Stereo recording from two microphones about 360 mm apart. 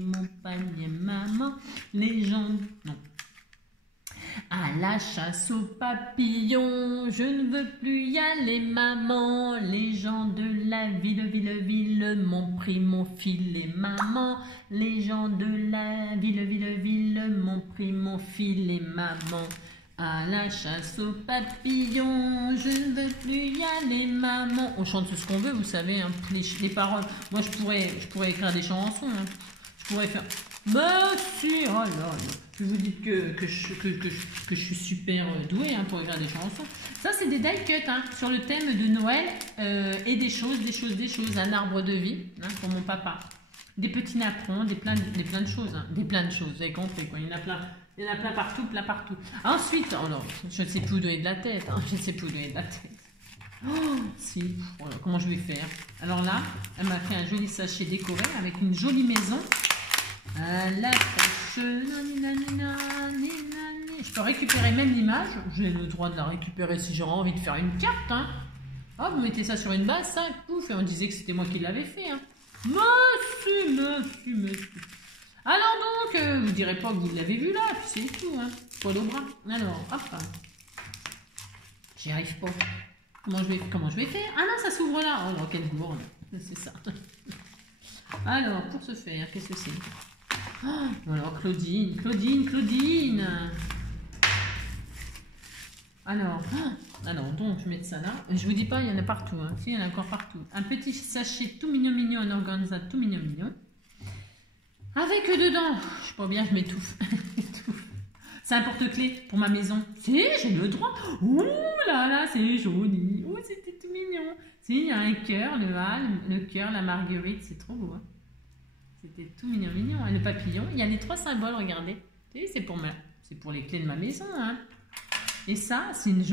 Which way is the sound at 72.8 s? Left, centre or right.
Centre.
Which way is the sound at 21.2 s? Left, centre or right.
Centre.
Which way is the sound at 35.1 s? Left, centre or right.
Centre.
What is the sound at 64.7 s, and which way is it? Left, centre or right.
A woman's voice, centre.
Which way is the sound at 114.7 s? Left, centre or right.
Centre.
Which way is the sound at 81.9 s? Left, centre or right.
Centre.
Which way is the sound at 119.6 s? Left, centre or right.
Centre.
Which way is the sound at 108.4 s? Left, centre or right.
Centre.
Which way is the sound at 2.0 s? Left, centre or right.
Centre.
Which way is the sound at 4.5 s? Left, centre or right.
Centre.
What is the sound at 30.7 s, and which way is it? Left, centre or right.
A woman's voice, centre.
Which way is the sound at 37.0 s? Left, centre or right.
Centre.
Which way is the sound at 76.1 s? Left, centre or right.
Centre.